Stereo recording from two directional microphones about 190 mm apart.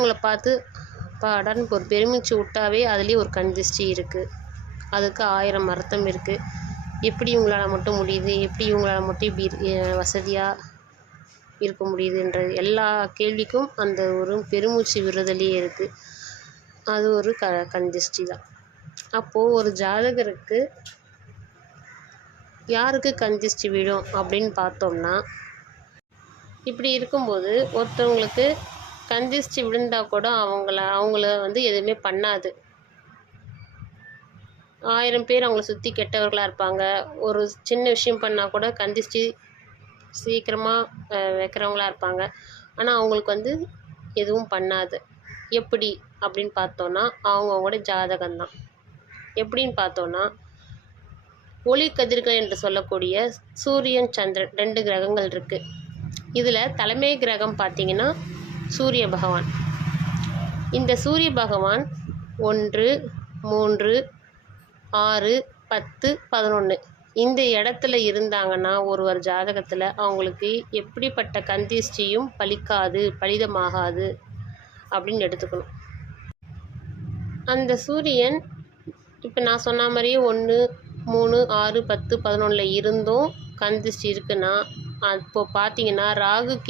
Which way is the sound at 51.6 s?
20° right (ahead or behind).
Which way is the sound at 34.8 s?
25° right (ahead or behind).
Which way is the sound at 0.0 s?
30° right (ahead or behind).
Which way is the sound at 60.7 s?
25° right (ahead or behind).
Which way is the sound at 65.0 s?
25° right (ahead or behind).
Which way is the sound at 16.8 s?
30° right (ahead or behind).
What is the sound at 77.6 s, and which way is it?
Speech, 25° right (ahead or behind).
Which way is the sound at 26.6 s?
25° right (ahead or behind).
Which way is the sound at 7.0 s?
30° right (ahead or behind).